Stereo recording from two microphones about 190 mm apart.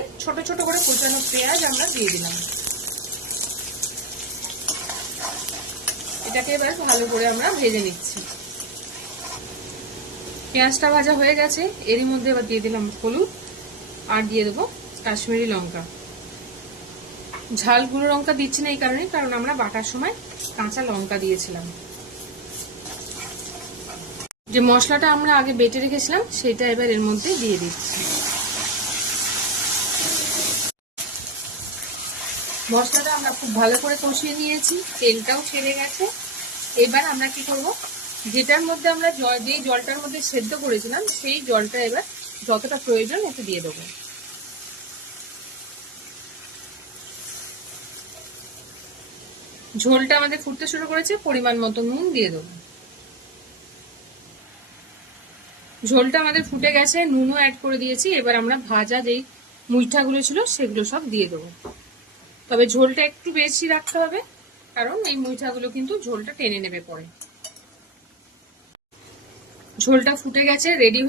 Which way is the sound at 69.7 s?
50° right (ahead or behind).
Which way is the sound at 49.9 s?
55° right (ahead or behind).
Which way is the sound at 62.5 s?
35° right (ahead or behind).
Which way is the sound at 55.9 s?
50° right (ahead or behind).